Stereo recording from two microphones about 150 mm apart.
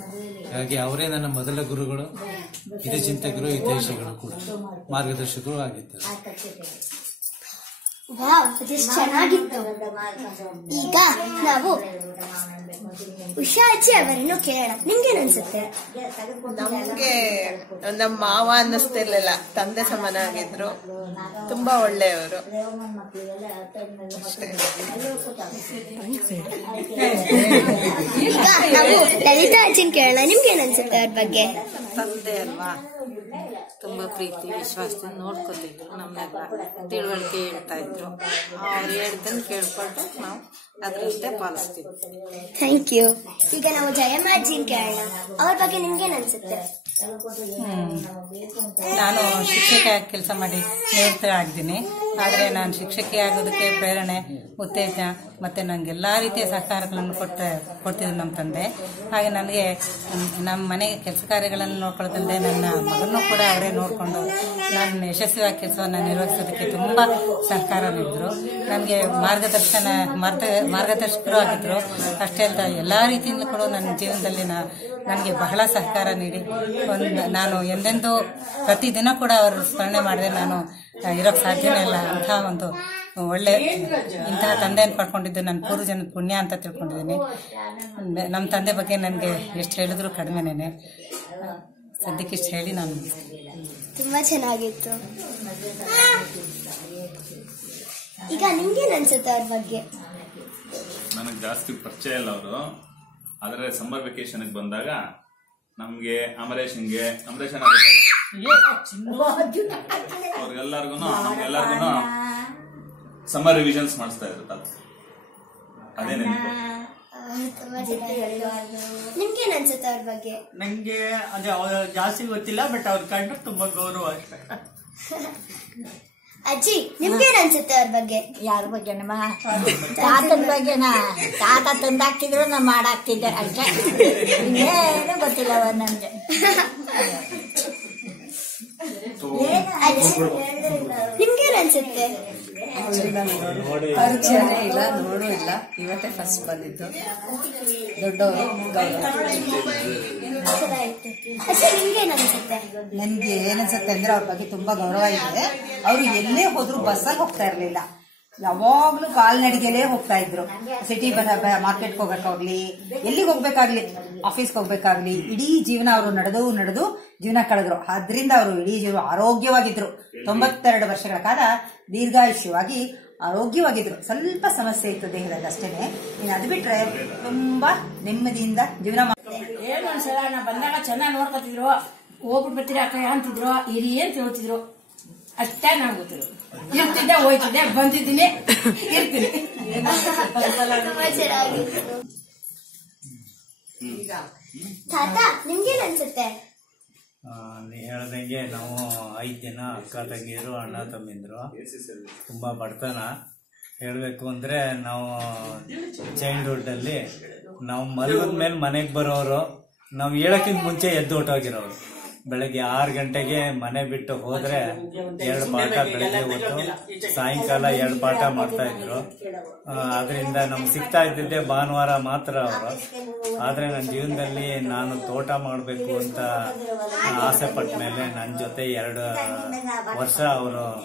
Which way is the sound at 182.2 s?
15° right (ahead or behind).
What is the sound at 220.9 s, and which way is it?
A man's voice, 10° left (ahead or behind).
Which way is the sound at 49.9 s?
Centre (ahead or behind).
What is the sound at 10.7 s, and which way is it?
A child's voice, 30° right (ahead or behind).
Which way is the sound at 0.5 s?
Centre (ahead or behind).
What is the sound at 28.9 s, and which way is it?
Speech, 80° right.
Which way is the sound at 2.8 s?
Centre (ahead or behind).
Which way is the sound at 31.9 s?
10° right (ahead or behind).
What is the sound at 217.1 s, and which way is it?
A man's voice, 10° left (ahead or behind).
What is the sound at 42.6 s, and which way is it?
Speech, 90° right.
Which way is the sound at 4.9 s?
Centre (ahead or behind).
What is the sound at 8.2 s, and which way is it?
A child's voice, 35° right (ahead or behind).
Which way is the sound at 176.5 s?
15° right (ahead or behind).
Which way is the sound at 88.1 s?
Centre (ahead or behind).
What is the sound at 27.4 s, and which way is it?
A woman's voice, centre (ahead or behind).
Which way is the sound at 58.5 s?
Centre (ahead or behind).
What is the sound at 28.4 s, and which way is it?
Speech, 65° right (ahead or behind).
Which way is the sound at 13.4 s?
90° right.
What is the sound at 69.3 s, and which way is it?
Speech, centre (ahead or behind).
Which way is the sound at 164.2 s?
20° right (ahead or behind).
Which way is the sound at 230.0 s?
10° left (ahead or behind).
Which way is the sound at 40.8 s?
5° right (ahead or behind).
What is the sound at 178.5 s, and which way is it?
A woman's voice, 20° right (ahead or behind).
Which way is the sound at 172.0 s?
20° right (ahead or behind).